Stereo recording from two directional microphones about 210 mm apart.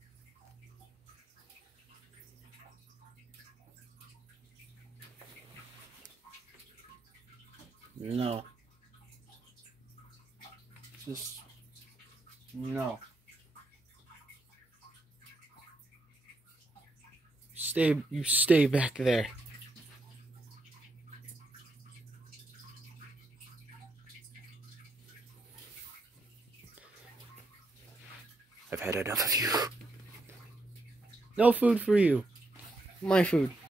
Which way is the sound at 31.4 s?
5° right (ahead or behind).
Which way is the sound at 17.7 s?
5° right (ahead or behind).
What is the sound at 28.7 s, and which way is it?
Speech, 10° right (ahead or behind).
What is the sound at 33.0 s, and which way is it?
Speech, 5° left (ahead or behind).